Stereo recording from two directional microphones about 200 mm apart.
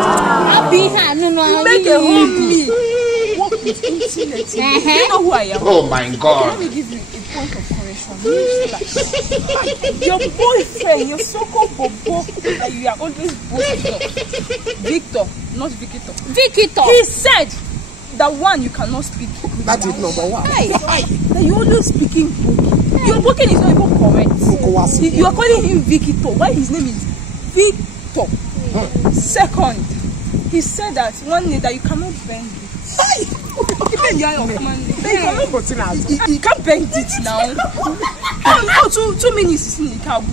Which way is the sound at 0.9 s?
45° right (ahead or behind).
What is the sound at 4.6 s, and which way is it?
A child's voice, 50° right (ahead or behind).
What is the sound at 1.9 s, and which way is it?
Speech, 5° left (ahead or behind).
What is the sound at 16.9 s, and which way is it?
Speech, 5° left (ahead or behind).